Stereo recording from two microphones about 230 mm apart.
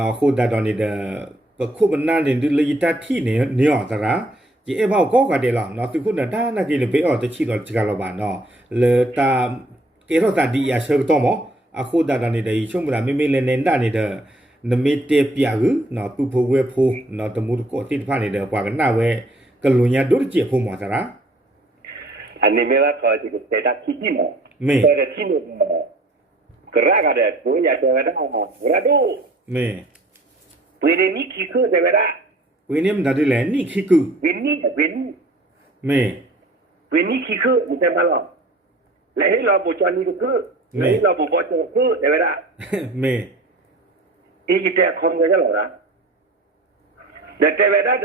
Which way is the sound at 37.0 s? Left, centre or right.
Right.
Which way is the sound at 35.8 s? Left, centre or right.
Centre.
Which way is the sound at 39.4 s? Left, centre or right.
Right.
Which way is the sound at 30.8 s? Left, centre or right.
Right.